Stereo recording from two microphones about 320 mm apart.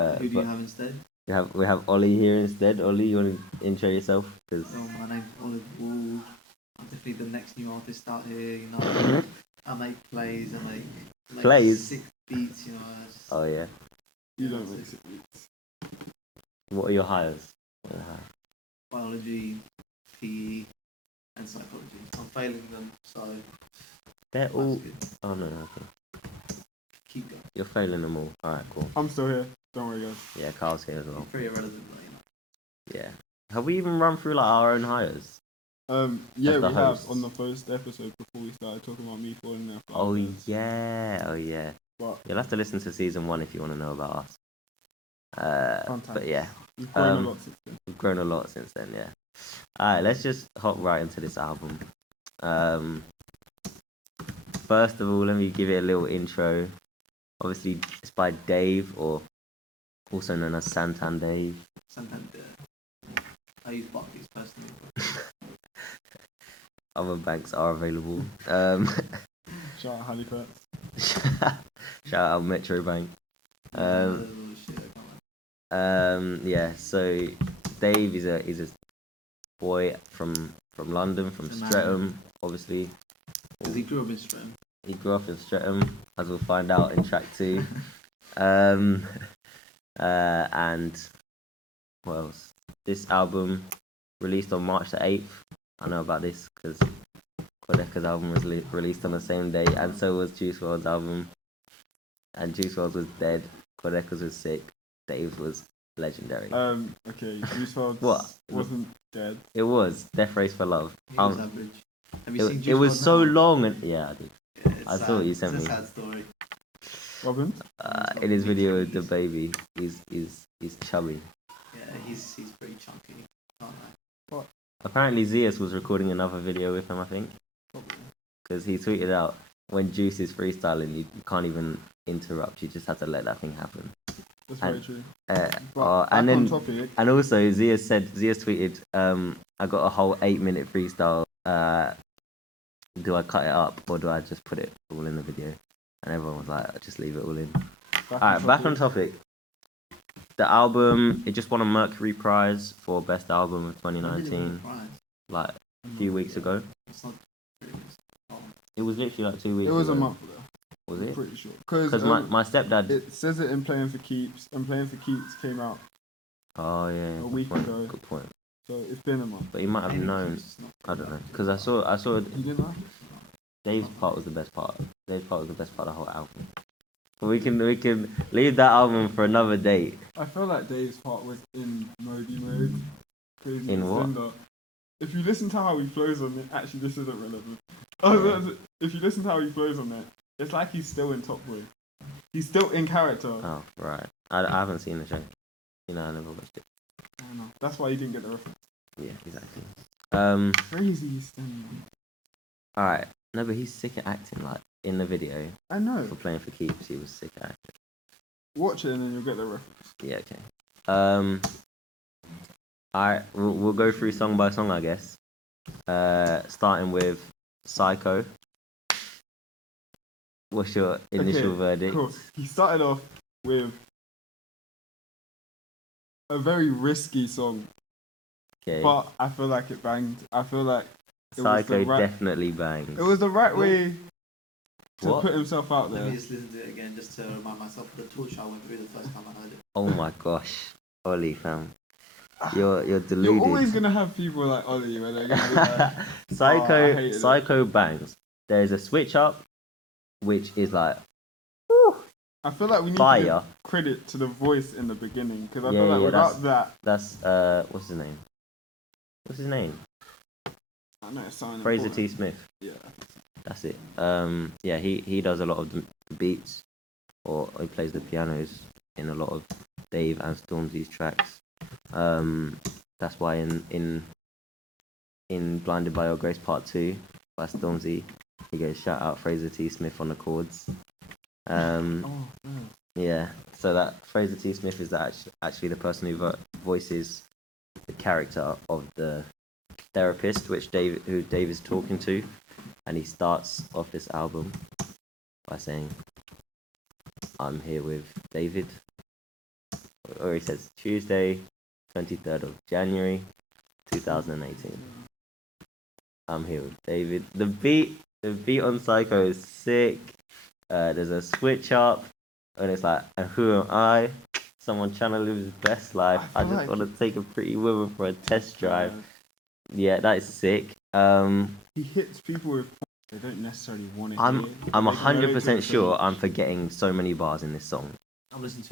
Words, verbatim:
Uh, Who do you have instead? We have we have Ollie here instead. Ollie, you want to intro yourself? Cause... Oh, my name's Ollie Wall. I'm definitely the next new artist out here. You know, I make plays. I make, I make plays. Sick beats. You know. Just... Oh yeah. You don't make sick beats. What are your hires? What are your hires? Biology, P E, and psychology. I'm failing them, so. They're all. Good. Oh no, no, okay. Keep going. You're failing them all. Alright, cool. I'm still here. Don't worry, guys. Yeah, Carl's here as well. Pretty irrelevant, though, you know. Yeah. Have we even run through like our own hires? Um, yeah, we hosts? have on the first episode before we started talking about me falling there. Oh yeah, oh yeah. But you'll have to listen to season one if you want to know about us. Uh, but yeah, we've grown um, a lot since then. We've grown a lot since then, yeah. Alright, let's just hop right into this album. Um, first of all, let me give it a little intro. Obviously, it's by Dave, or also known as Santander. Santander. I use Barclays personally. Other banks are available. Um, Shout out Halifax. Shout out Metro Bank. Um, um, yeah, so Dave is a is a boy from from London, from Streatham, obviously. Because he grew up in Streatham. He grew up in Streatham, as we'll find out in track two. um, uh, and what else? This album released on March the eighth. I know about this because Kodeka's album was li- released on the same day, and so was Juice world's album. And Juice world was dead. Kodeka's was sick. Dave's was legendary. Um. Okay. Juice world wasn't dead. It was Death Race for Love. He um, was average. Have you it, seen Juice it was so now? long, and yeah, I did. Yeah, I sad. saw what you sent it's me. It's a sad story. Robin? Uh, in his video with the baby, he's he's he's chubby. Yeah, he's he's pretty chunky. Aren't I? What? Apparently, Zeus was recording another video with him. I think because he tweeted out when Juice is freestyling, you can't even interrupt. You just have to let that thing happen. That's and, very true. Uh, uh, and then topic. and also Zeus said Zeus tweeted, um, I got a whole eight minute freestyle. Uh, do I cut it up or do I just put it all in the video? And everyone was like, just leave it all in. Back Alright, back on topic. The album, it just won a Mercury Prize for Best Album of twenty nineteen. Like a few weeks ago. It was literally like two weeks ago. It was ago. a month ago. Was it? Pretty sure. Because um, my, my stepdad... It says it in Playing for Keeps, and Playing for Keeps came out Oh yeah. A week point, ago. Good point. So it's been a month. But he might have known. I don't know, because I saw, I saw. You didn't know? Dave's part was the best part. Dave's part was the best part of the whole album. But we can, we can leave that album for another date. I feel like Dave's part was in Modi mode. Crazy in what? Cinder. If you listen to how he flows on it, actually this isn't relevant. Oh, if you listen to how he flows on it, it's like he's still in Top Boy. He's still in character. Oh right. I, I haven't seen the show. You know, I never watched it. I know. That's why you didn't get the reference. Yeah, exactly. Um, Crazy Stanley. Alright. No, but he's sick at acting, like, in the video. I know. For playing for keeps, he was sick at acting. Watch it and then you'll get the reference. Yeah, okay. Um, Alright, we'll, we'll go through song by song, I guess. Uh, starting with Psycho. What's your initial okay, verdict? Cool. He started off with a very risky song. Okay. But I feel like it banged. I feel like it Psycho was the right, definitely banged. It was the right way to what? put himself out there. Let me just listen to it again just to remind myself of the torture I went through the first time I heard it. Oh my gosh. Ollie, fam. You're you're deluded. You're always gonna have people like Ollie where they're gonna be like, Psycho oh, Psycho it. bangs. There's a switch up which is like whew, I feel like we need fire. to give credit to the voice in the beginning because I yeah, feel like yeah, without that's, that that's uh what's his name? What's his name? I know it's sounding Fraser important. T. Smith. Yeah. That's it. Um, yeah, he, he does a lot of the beats, or he plays the pianos in a lot of Dave and Stormzy's tracks. Um, that's why in in in Blinded by Your Grace Part Two by Stormzy, he goes shout out Fraser T. Smith on the chords. Um, oh, man. Yeah. So that Fraser T. Smith is actually actually the person who vo- voices. the character of the therapist, which Dave, who Dave is talking to, and he starts off this album by saying, "I'm here with David," or he says Tuesday, twenty-third of January, two thousand eighteen. I'm here with David. The beat, the beat on Psycho is sick. Uh, there's a switch up, and it's like, and who am I? Someone trying to live his best life. I, I just like want to take a pretty woman for a test drive. Yeah, that is sick. Um, he hits people with they don't necessarily want it. I'm I'm a hundred percent sure I'm forgetting so many bars in this song. I'm listening to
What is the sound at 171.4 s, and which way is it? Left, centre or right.
Speech, centre.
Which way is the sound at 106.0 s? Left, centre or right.
Centre.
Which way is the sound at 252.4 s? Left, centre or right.
Centre.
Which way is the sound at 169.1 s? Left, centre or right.
Centre.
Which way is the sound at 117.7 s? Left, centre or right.
Centre.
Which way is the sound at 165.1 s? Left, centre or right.
Centre.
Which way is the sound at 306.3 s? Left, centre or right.
Centre.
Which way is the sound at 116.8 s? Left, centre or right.
Centre.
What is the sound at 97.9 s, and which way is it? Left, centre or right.
Speech, centre.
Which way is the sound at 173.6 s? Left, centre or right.
Centre.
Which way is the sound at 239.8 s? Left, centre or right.
Centre.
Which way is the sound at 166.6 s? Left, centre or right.
Centre.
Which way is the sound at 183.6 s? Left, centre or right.
Centre.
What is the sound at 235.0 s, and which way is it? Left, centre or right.
Speech, centre.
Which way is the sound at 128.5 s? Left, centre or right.
Centre.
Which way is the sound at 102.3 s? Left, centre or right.
Centre.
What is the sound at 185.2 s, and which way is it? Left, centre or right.
A man's voice, centre.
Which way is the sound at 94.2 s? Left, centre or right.
Centre.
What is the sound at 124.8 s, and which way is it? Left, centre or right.
Speech, centre.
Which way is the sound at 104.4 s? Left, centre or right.
Centre.